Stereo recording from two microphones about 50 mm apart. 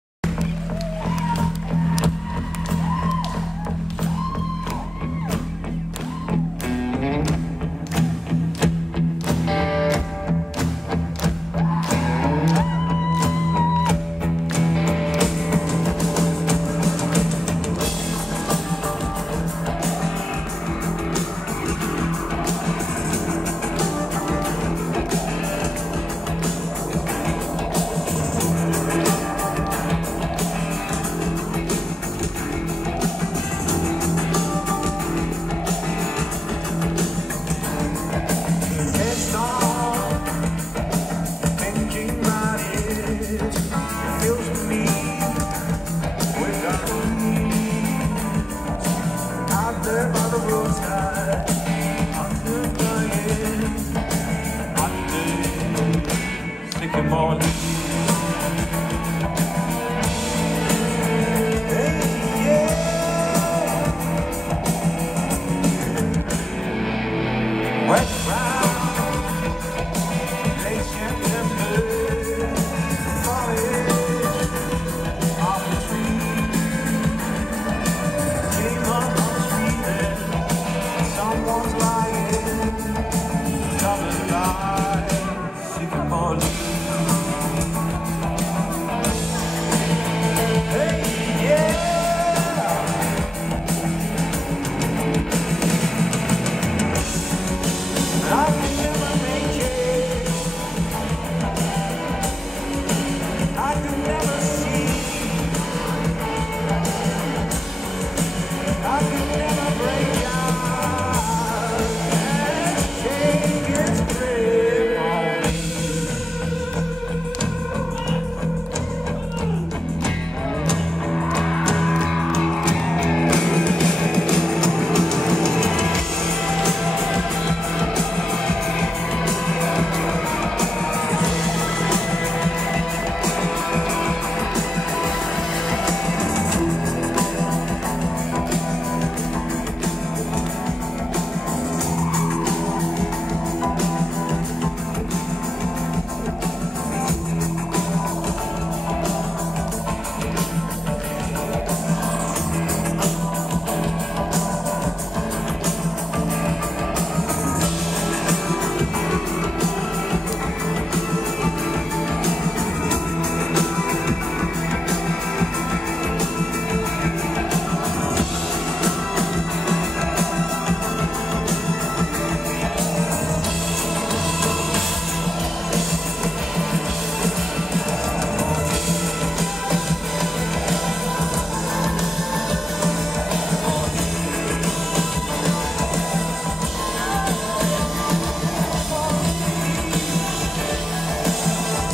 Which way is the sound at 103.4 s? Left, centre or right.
Centre.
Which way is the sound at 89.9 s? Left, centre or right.
Centre.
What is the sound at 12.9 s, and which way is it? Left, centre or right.
Music, left.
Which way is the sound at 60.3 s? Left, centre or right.
Centre.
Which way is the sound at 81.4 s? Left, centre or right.
Centre.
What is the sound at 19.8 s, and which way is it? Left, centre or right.
Music, centre.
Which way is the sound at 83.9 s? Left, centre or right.
Centre.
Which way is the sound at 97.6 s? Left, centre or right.
Centre.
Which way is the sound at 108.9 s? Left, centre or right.
Centre.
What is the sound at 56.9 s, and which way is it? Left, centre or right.
Music, centre.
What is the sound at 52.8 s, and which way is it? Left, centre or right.
Music, centre.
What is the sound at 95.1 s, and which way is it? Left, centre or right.
Music, centre.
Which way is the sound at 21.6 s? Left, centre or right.
Centre.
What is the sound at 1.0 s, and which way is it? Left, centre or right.
Music, centre.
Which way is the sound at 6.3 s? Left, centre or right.
Centre.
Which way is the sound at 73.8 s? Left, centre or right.
Centre.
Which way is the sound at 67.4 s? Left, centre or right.
Centre.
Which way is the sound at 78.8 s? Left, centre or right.
Centre.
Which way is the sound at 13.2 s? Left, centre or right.
Centre.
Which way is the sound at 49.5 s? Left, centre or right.
Centre.